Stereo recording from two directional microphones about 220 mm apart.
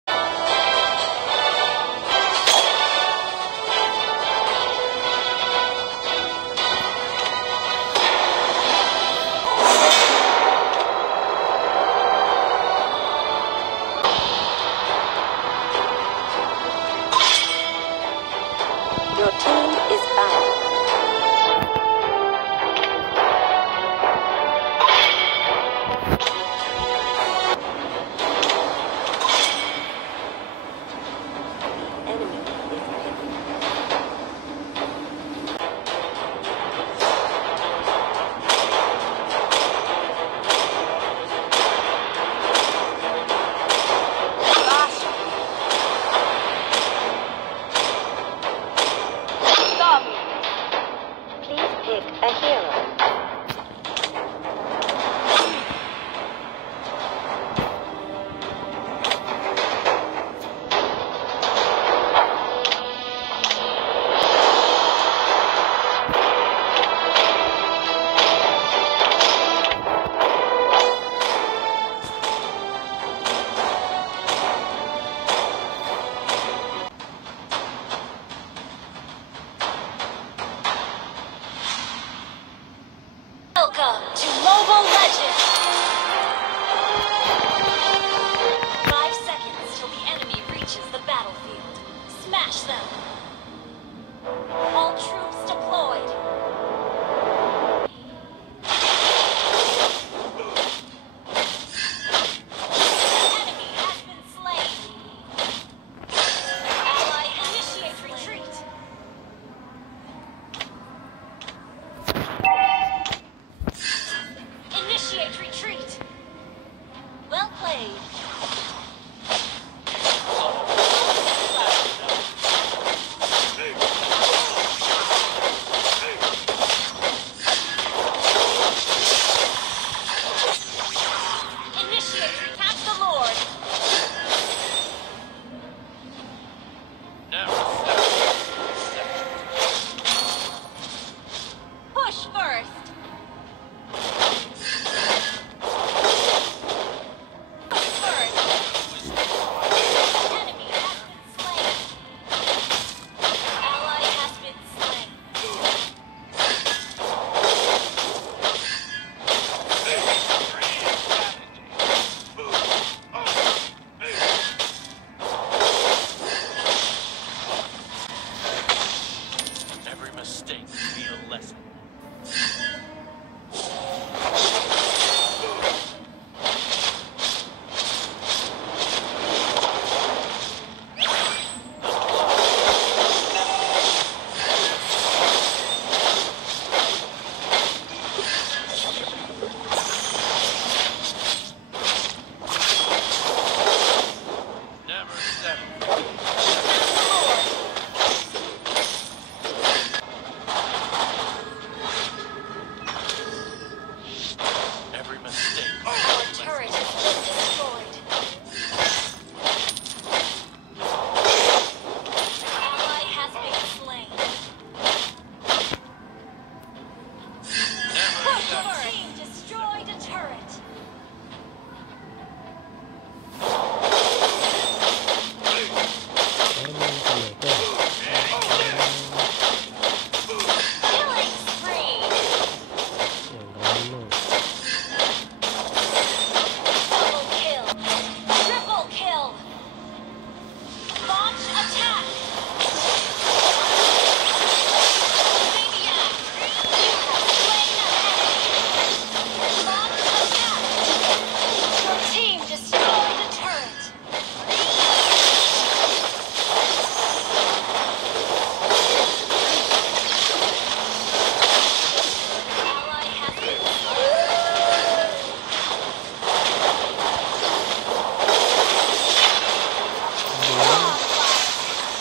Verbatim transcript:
Your team is back. A hero. Welcome to Mobile Legends! Five seconds till the enemy reaches the battlefield. Smash them! All troops deployed! The enemy has been slain! Ally initiate retreat! Initiate retreat! Well played! Initiate, catch the Lord! Push first! Mistakes be a lesson. Never settle.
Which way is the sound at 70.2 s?
65° right (ahead or behind).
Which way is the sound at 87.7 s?
70° right (ahead or behind).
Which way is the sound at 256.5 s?
50° right (ahead or behind).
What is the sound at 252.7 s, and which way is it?
Music, 45° right (ahead or behind).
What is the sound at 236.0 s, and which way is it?
Train, 50° right (ahead or behind).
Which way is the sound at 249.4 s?
50° right (ahead or behind).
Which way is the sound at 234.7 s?
50° right (ahead or behind).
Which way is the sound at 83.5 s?
45° right (ahead or behind).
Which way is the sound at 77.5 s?
50° right (ahead or behind).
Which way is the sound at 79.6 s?
50° right (ahead or behind).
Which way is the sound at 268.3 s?
45° right (ahead or behind).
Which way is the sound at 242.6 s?
50° right (ahead or behind).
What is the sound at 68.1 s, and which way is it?
Music, 85° right.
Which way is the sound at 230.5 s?
45° right (ahead or behind).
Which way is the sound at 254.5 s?
45° right (ahead or behind).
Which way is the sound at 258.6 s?
50° right (ahead or behind).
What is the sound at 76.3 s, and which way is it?
Music, 50° right (ahead or behind).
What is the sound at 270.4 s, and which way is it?
Vehicle, 50° right (ahead or behind).